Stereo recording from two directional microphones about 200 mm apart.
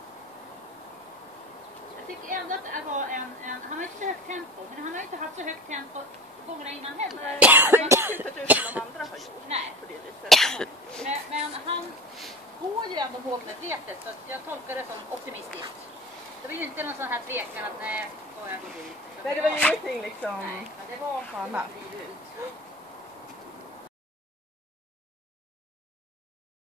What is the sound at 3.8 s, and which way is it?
A woman's voice, 40° right (ahead or behind).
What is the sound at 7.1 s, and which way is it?
Speech, 5° right (ahead or behind).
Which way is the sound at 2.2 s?
40° right (ahead or behind).